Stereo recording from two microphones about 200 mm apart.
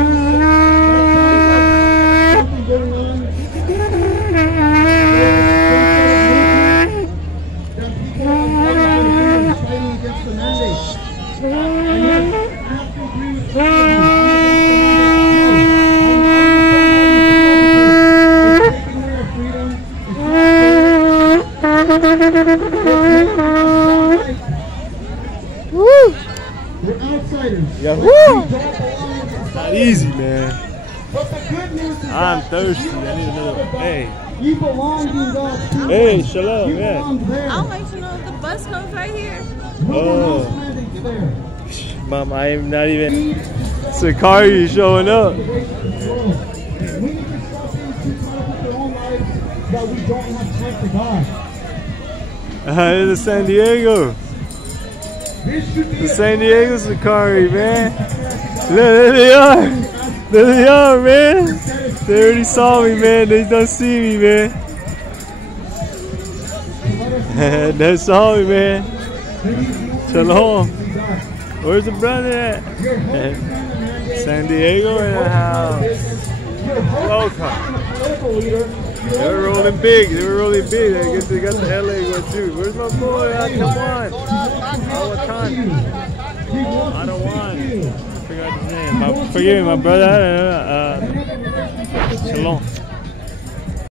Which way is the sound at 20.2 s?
25° left (ahead or behind).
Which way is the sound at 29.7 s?
55° left (ahead or behind).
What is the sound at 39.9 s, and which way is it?
A man's voice, 45° left (ahead or behind).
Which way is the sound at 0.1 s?
50° left (ahead or behind).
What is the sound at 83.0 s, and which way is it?
Speech, 15° left (ahead or behind).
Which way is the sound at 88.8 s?
40° left (ahead or behind).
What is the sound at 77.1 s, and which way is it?
Speech, 10° left (ahead or behind).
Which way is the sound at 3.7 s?
50° left (ahead or behind).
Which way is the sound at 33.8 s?
45° left (ahead or behind).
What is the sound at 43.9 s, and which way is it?
Speech, 10° left (ahead or behind).